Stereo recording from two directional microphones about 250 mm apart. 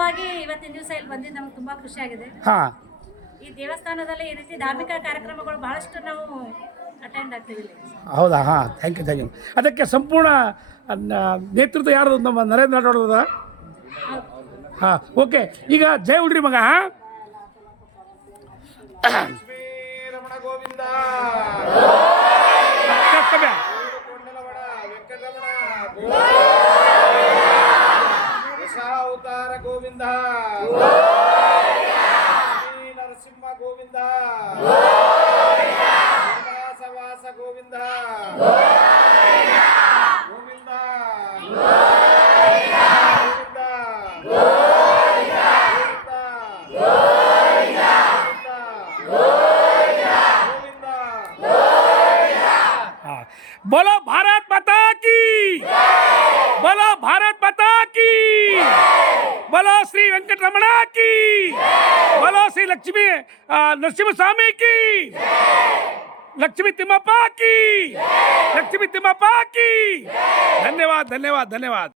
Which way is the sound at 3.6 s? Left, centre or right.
Centre.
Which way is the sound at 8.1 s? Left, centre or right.
Centre.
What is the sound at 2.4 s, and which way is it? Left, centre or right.
A man's voice, centre.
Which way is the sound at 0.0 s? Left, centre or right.
Centre.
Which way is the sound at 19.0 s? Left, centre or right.
Centre.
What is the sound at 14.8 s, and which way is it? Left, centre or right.
A man's voice, centre.